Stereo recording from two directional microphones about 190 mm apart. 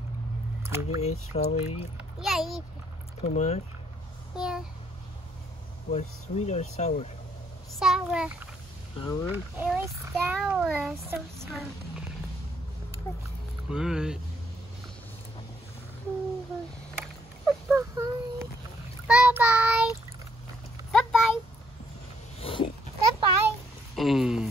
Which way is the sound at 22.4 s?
30° left (ahead or behind).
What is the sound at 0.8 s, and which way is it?
Speech, 35° left (ahead or behind).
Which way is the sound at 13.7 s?
5° right (ahead or behind).